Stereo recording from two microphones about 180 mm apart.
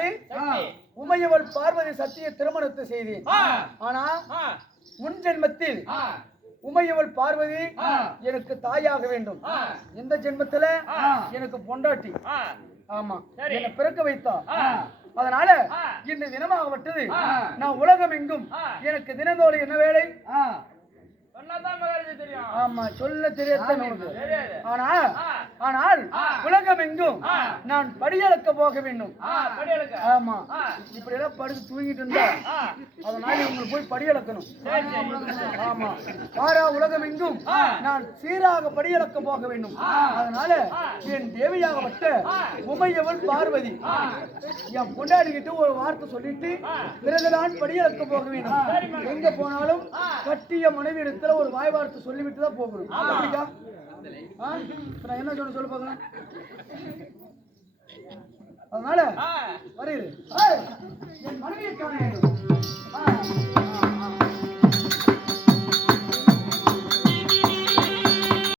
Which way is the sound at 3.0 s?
20° right (ahead or behind).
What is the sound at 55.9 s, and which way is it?
Speech, 55° right (ahead or behind).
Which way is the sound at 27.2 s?
15° right (ahead or behind).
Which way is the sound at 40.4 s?
5° right (ahead or behind).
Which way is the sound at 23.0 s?
Centre (ahead or behind).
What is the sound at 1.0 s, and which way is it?
A man's voice, 5° left (ahead or behind).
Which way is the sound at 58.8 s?
5° left (ahead or behind).